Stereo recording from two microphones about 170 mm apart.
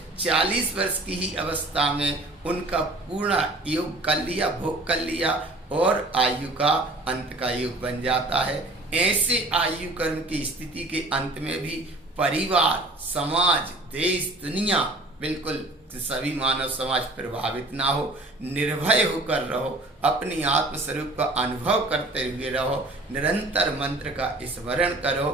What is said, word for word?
चालीस वर्ष की ही अवस्था में उनका पूर्ण योग कर लिया, भोग कर लिया और आयु का अंत का योग बन जाता है। ऐसे आयु कर्म की स्थिति के अंत में भी परिवार, समाज, देश, दुनिया बिल्कुल सभी मानव समाज प्रभावित ना हो, निर्भय होकर रहो, अपनी आत्म स्वरूप का अनुभव करते हुए रहो, निरंतर मंत्र का स्मरण करो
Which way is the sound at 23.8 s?
10° right (ahead or behind).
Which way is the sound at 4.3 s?
10° right (ahead or behind).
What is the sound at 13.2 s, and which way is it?
Speech, 5° right (ahead or behind).